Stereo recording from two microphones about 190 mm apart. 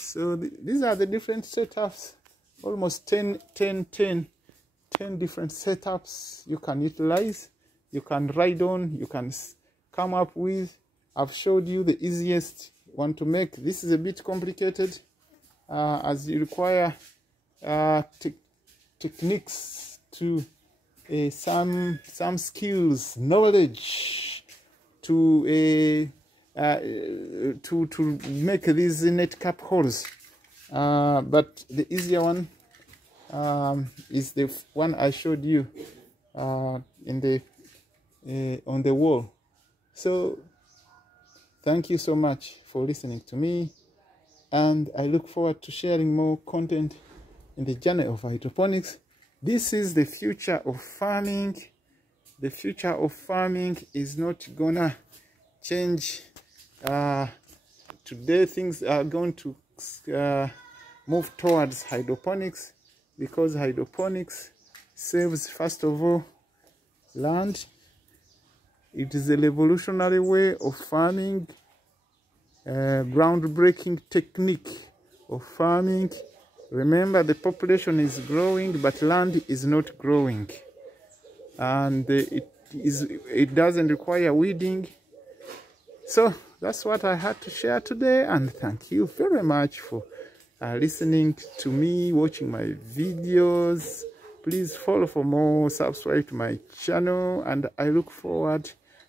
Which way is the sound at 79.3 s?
20° left (ahead or behind).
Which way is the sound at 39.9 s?
25° left (ahead or behind).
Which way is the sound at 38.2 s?
35° left (ahead or behind).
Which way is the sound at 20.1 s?
30° left (ahead or behind).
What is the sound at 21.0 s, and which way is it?
Speech, 30° left (ahead or behind).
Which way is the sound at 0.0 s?
15° left (ahead or behind).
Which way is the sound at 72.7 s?
20° left (ahead or behind).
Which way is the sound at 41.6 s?
30° left (ahead or behind).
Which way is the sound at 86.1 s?
15° left (ahead or behind).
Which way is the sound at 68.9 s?
20° left (ahead or behind).